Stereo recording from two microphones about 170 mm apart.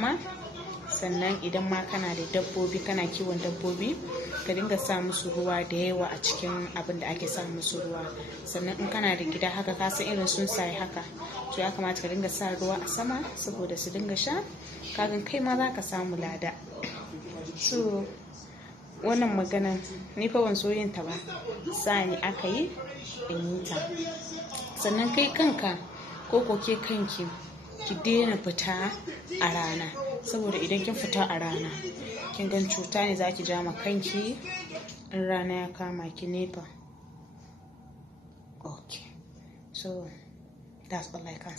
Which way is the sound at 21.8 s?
15° left (ahead or behind).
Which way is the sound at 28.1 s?
15° left (ahead or behind).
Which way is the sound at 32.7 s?
10° left (ahead or behind).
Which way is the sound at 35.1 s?
10° left (ahead or behind).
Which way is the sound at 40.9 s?
5° left (ahead or behind).